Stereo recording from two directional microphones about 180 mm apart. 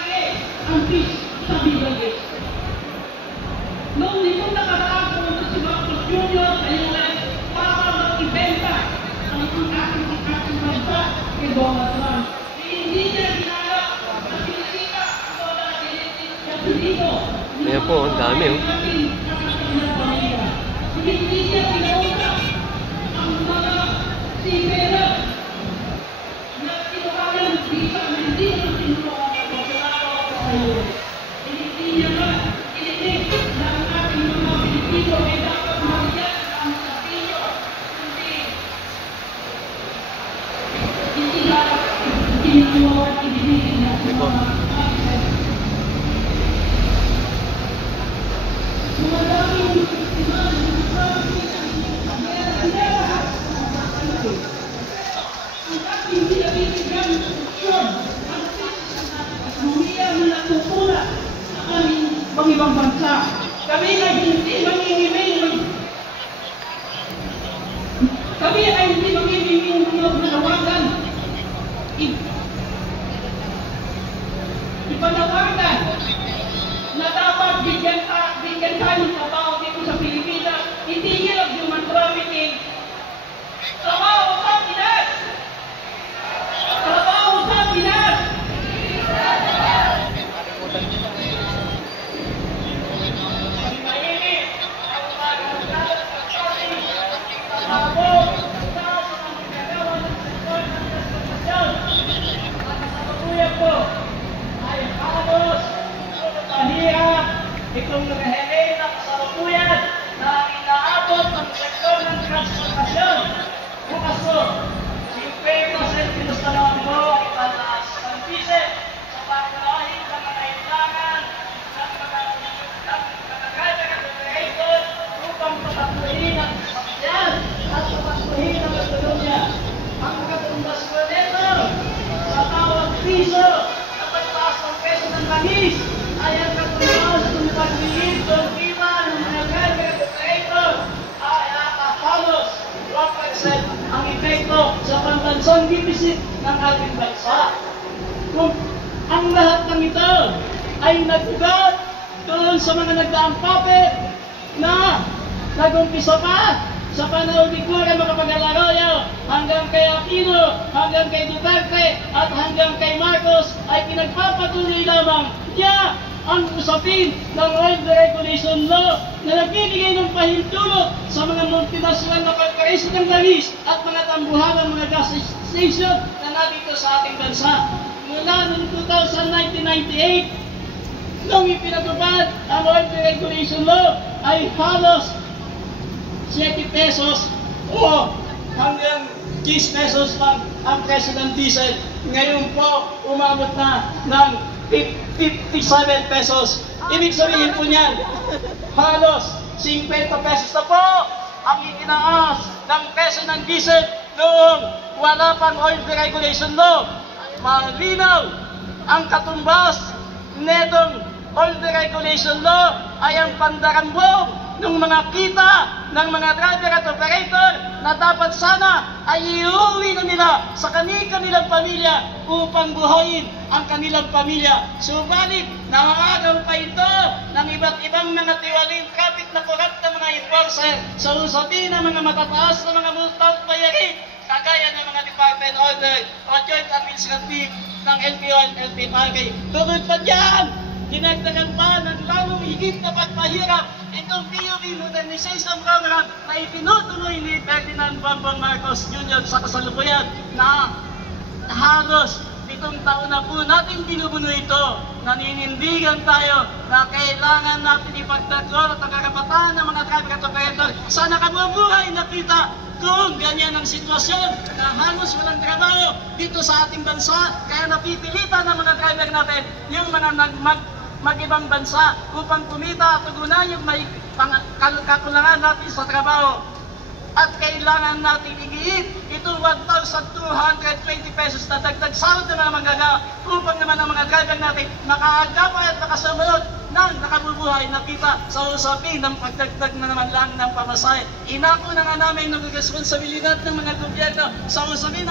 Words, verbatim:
ang peace sa Middle East. Noong nitong nakaraan, pumunta si Marcos Junior sa U S para mag-ibenta ang ating ating bansa kay Donald Trump. Hindi niya ginala na sinisita ito na kasi dito. Ayan po, ang dami oh. Hindi niya pinauna ang mga sipera na kinuhanan ng visa na hindi naman sinuha ng Bolsonaro sa U S. Hindi niya na initig na ang ating mga Pilipino ay dapat magyan ang sabiyo. Hindi hindi dapat kinuha at ibinigin na mga access. Maraming ang ating pinabibigyan ng opsyon ang ekonomiya na natutulak sa aming pang-ibang bansa. Kami ay hindi mangingiming kami ay hindi mangingiming manawagan ipanawagan na dapat bigyan, bigyan tayo sa tao dito sa Pilipinas, itigil ang human trafficking. Trabaho sa Pinas! Trabaho sa Pinas! Mainit ang mga trabaho sa mga ginagawa ng sektor ng transportasyon. At kapaguyan po ay halos tahiya itong naghahelay na kasalukuyan na inaabot ng sektor ng transportasyon. Bukas po, fifty percent pinustalawan po ang itaas ng piset sa pangalahin ng mga kailangan ng mga kagaya ng operator upang patakbuhin ang sasakyan at patakbuhin ang ekonomiya. Ang katumbas po nito sa tawag piso na pagtaas ng peso ng langis ay ang katumbas ng pagliit ng kima ng mga kagaya ng operator ay nakahalos one percent ang epekto sa pambansang deficit ng ating bansa. Kung ang lahat ng ito ay nag-ugat doon sa mga nagdaang puppet na nag-umpisa pa sa panahon ni Cora Macapagal-Arroyo hanggang kay Aquino, hanggang kay Duterte at hanggang kay Marcos ay pinagpapatuloy lamang niya ang usapin ng Oil Deregulation Law na nagbibigay ng pahintulot sa mga multinational na corporation ng langis at mga tambuhan ng mga gas station na nandito sa ating bansa. Mula noong nineteen ninety-eight, nung ipinatupad ang Oil Deregulation Law ay halos seven pesos o hanggang ten pesos lang ang presyo ng diesel. Ngayon po, umabot na ng fifty-seven pesos. Ibig sabihin po niyan, halos fifty pesos na po ang itinaas ng peso ng diesel noong wala pang Oil Deregulation Law. Malinaw ang katumbas netong Oil Deregulation Law ay ang pandarambong ng mga kita ng mga driver at operator na dapat sana ay iuwi na nila sa kanilang pamilya upang buhayin ang kanilang pamilya. Subalit, nangangagaw pa ito ng iba't ibang mga tiwaling traffic na korap na mga enforcer sa usapin ng mga matataas na mga multang bayarin kagaya ng mga department order o joint administrative ng L T O at L T F R A. Tugod pa dyan, dinagdagan pa ng lalong higit na pagpahirap itong P U V modernization program na itinutuloy ni Ferdinand Bongbong Marcos Junior sa kasalukuyan na halos pitong taon na po natin binubuno ito. Naninindigan tayo na kailangan natin ipagtanggol at ang karapatan ng mga driver at operator sa nakabubuhay na kita. Kung ganyan ang sitwasyon na halos walang trabaho dito sa ating bansa, kaya napipilitan ng mga driver natin yung mga mag mag-ibang bansa upang kumita at tugunan yung may kakulangan natin sa trabaho. At kailangan natin igiit itong one thousand two hundred twenty pesos na dagdag sahod ng mga manggagawa upang naman ang mga driver natin makaagapay at makasamunod ng nakabubuhay na kita sa usapin ng pagdagdag na naman lang ng pamasahe. Inako na nga namin ng responsibilidad ng mga gobyerno sa usapin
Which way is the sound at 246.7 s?
40° left (ahead or behind).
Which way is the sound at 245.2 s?
Centre (ahead or behind).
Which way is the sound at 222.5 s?
35° right (ahead or behind).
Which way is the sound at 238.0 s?
45° right (ahead or behind).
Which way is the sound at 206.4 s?
Centre (ahead or behind).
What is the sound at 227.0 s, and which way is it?
A man's voice, 60° right (ahead or behind).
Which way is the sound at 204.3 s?
Centre (ahead or behind).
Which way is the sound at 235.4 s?
50° right (ahead or behind).